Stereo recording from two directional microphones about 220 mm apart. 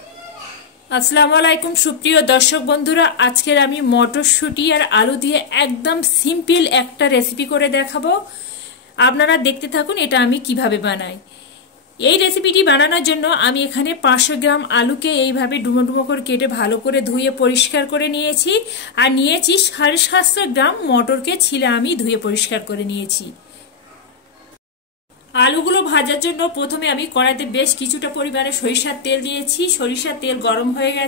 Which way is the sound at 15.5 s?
55° left (ahead or behind).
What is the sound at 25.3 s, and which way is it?
Speech, 55° left (ahead or behind).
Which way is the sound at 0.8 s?
50° left (ahead or behind).